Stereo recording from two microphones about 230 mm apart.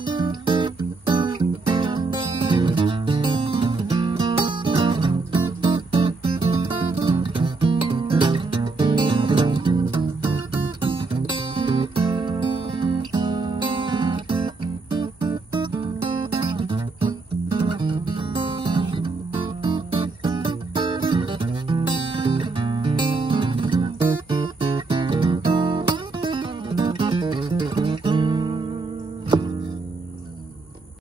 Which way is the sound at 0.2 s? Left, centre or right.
Centre.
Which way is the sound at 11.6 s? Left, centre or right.
Right.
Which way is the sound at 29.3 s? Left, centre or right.
Centre.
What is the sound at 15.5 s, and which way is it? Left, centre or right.
Guitar, right.